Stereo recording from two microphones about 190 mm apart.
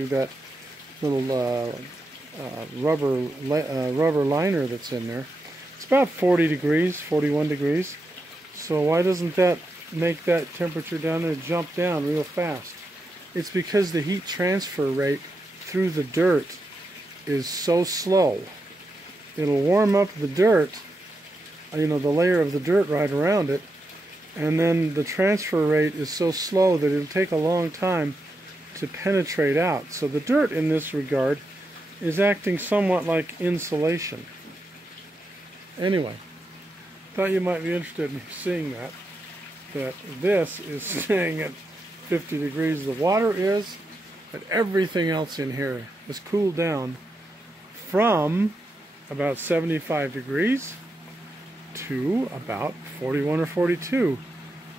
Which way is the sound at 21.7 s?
15° right (ahead or behind).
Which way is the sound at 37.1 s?
10° right (ahead or behind).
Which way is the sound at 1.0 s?
20° right (ahead or behind).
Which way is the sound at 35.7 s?
25° right (ahead or behind).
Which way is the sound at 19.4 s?
15° right (ahead or behind).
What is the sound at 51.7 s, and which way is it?
Speech, 15° right (ahead or behind).